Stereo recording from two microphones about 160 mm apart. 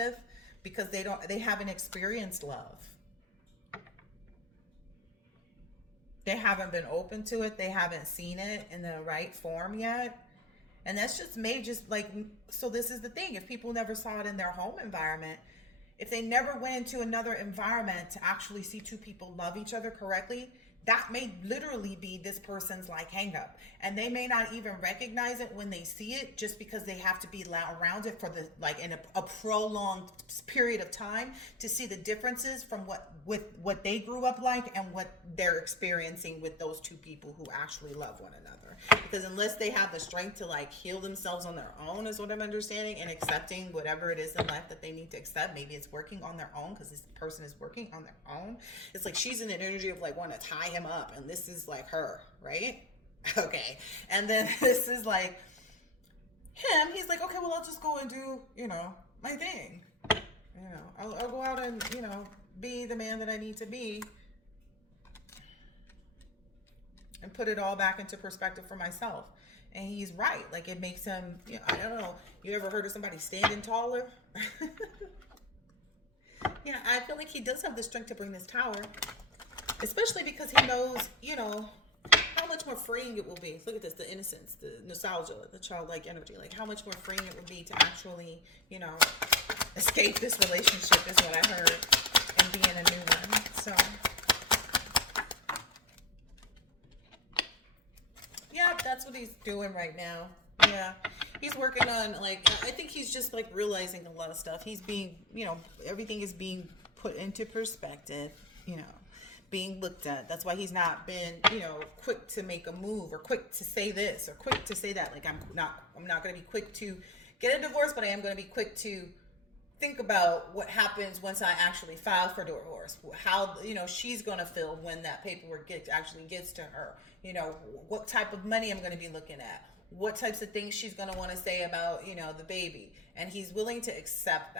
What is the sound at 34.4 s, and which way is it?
A woman's voice, 45° left (ahead or behind).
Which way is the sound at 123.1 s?
45° left (ahead or behind).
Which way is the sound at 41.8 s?
45° left (ahead or behind).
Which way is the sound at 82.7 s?
40° left (ahead or behind).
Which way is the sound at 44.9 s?
40° left (ahead or behind).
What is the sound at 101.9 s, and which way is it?
Speech, 40° left (ahead or behind).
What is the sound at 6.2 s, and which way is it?
Speech, 40° left (ahead or behind).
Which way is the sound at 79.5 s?
25° left (ahead or behind).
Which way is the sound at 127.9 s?
45° left (ahead or behind).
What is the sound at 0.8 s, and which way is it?
Speech, 40° left (ahead or behind).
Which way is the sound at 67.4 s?
40° left (ahead or behind).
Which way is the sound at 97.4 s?
30° left (ahead or behind).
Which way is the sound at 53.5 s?
45° left (ahead or behind).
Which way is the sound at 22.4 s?
45° left (ahead or behind).